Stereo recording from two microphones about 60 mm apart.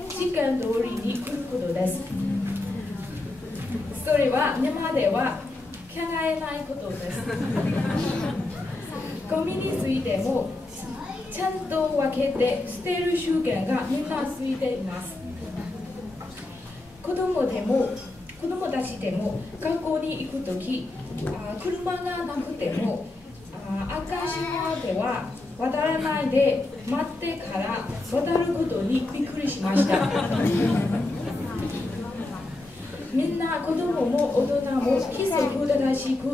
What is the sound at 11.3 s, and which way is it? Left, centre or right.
A woman's voice, right.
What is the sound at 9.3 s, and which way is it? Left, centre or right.
A woman's voice, right.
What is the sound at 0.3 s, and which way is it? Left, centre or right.
A woman's voice, right.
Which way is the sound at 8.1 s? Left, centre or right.
Centre.